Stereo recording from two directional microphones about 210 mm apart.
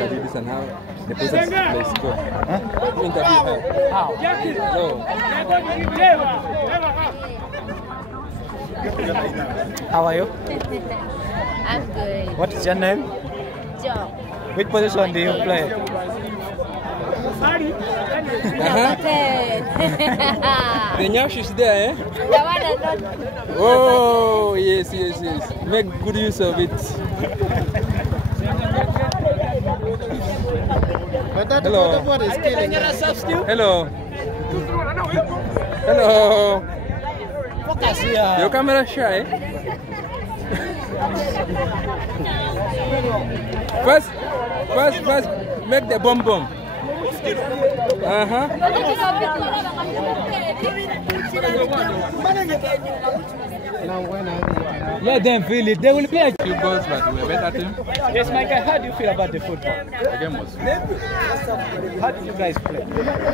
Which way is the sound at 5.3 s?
50° right (ahead or behind).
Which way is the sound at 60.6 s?
55° right (ahead or behind).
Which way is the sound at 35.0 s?
10° left (ahead or behind).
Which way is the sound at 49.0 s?
5° left (ahead or behind).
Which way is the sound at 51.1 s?
60° right (ahead or behind).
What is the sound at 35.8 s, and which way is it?
Speech, 10° right (ahead or behind).